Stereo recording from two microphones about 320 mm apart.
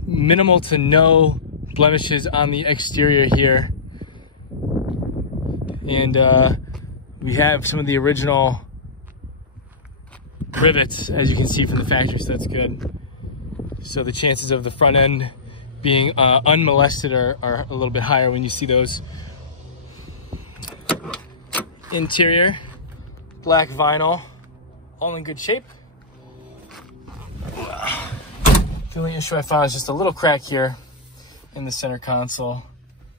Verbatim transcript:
minimal to no blemishes on the exterior here. And uh, we have some of the original rivets, as you can see from the factory, so that's good. So the chances of the front end being uh, unmolested are, are a little bit higher when you see those. Interior, black vinyl, all in good shape. The only issue I found is just a little crack here in the center console.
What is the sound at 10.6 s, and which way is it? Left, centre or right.
Speech, centre.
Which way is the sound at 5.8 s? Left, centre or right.
Centre.